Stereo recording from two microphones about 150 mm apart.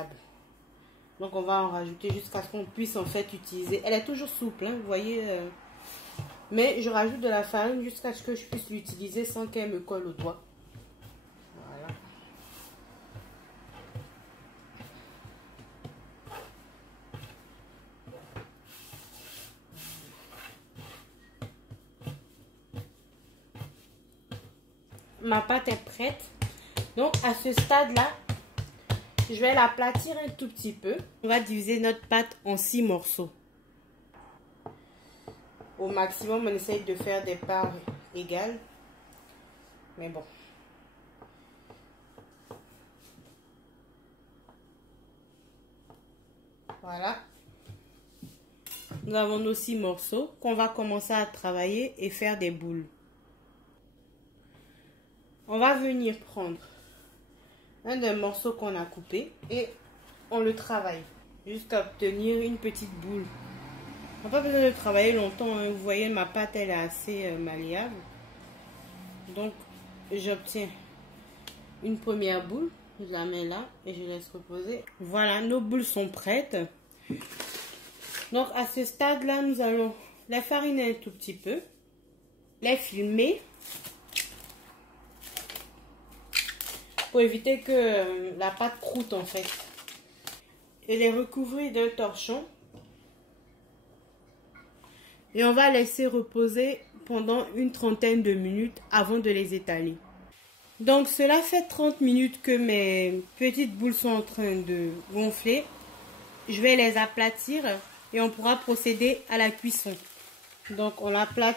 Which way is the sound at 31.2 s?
50° left (ahead or behind).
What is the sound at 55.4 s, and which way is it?
Speech, 50° left (ahead or behind).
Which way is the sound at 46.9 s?
30° left (ahead or behind).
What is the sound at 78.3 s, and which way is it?
Speech, 40° left (ahead or behind).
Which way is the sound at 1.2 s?
40° left (ahead or behind).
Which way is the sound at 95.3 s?
60° left (ahead or behind).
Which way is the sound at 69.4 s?
50° left (ahead or behind).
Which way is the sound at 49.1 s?
45° left (ahead or behind).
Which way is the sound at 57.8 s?
30° left (ahead or behind).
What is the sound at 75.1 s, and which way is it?
Speech, 55° left (ahead or behind).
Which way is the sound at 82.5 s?
60° left (ahead or behind).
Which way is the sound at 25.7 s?
45° left (ahead or behind).